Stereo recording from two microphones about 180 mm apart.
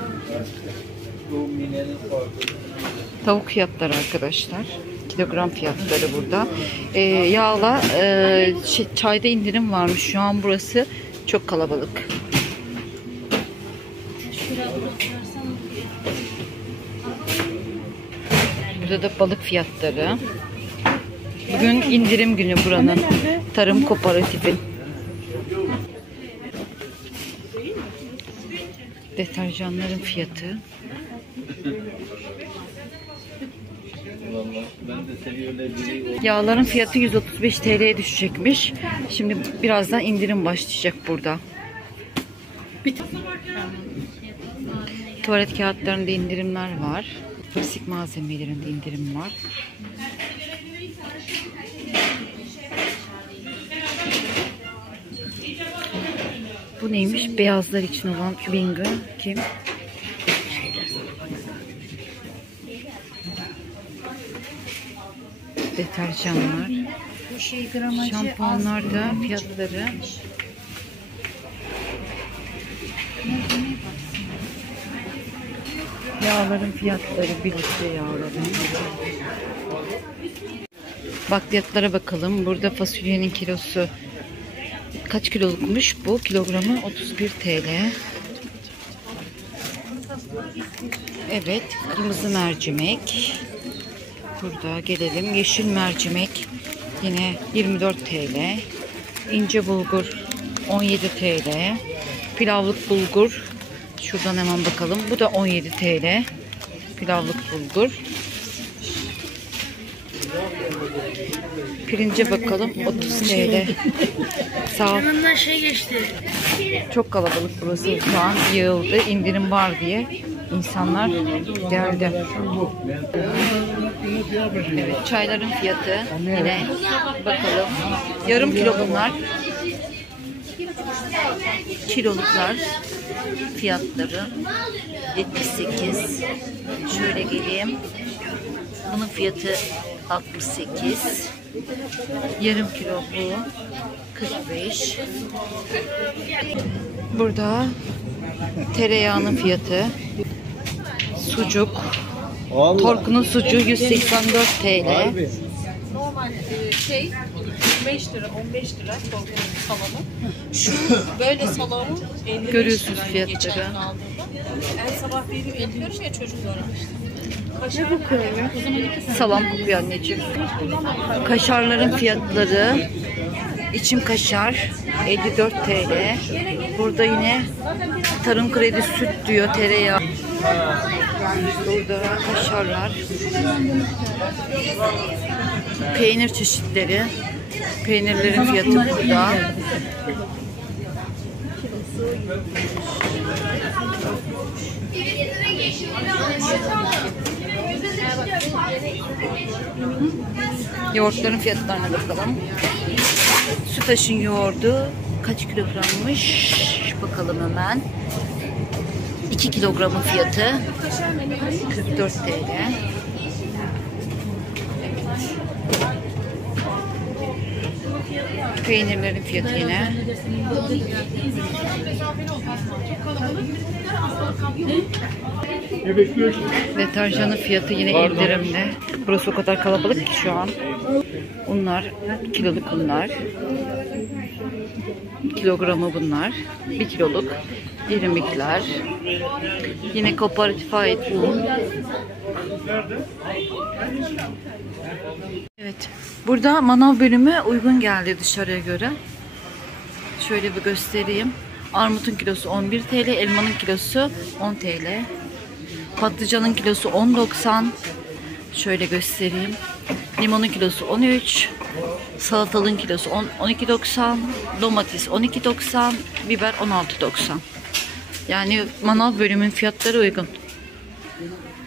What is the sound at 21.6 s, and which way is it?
Speech, 5° left (ahead or behind).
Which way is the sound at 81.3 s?
10° left (ahead or behind).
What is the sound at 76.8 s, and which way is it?
Speech, 15° right (ahead or behind).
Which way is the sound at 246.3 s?
15° left (ahead or behind).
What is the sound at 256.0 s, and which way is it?
A woman's voice, 10° left (ahead or behind).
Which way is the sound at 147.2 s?
5° left (ahead or behind).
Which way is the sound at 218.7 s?
Centre (ahead or behind).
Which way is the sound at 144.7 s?
Centre (ahead or behind).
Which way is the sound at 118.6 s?
5° left (ahead or behind).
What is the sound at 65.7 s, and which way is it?
Speech, 15° left (ahead or behind).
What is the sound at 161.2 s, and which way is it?
Speech, 45° left (ahead or behind).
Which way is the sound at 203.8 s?
5° left (ahead or behind).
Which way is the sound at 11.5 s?
5° right (ahead or behind).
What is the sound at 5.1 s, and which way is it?
Speech, 10° left (ahead or behind).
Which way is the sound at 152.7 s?
10° left (ahead or behind).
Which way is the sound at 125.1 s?
Centre (ahead or behind).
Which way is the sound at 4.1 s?
10° right (ahead or behind).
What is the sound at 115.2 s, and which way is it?
Speech, 90° left.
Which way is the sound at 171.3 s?
10° left (ahead or behind).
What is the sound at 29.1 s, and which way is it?
Speech, 5° left (ahead or behind).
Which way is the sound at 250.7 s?
10° left (ahead or behind).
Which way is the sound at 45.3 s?
10° left (ahead or behind).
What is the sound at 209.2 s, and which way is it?
Speech, 20° left (ahead or behind).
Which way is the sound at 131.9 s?
10° left (ahead or behind).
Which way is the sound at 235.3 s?
5° left (ahead or behind).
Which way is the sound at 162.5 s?
5° left (ahead or behind).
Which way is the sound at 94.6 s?
5° left (ahead or behind).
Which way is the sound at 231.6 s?
10° left (ahead or behind).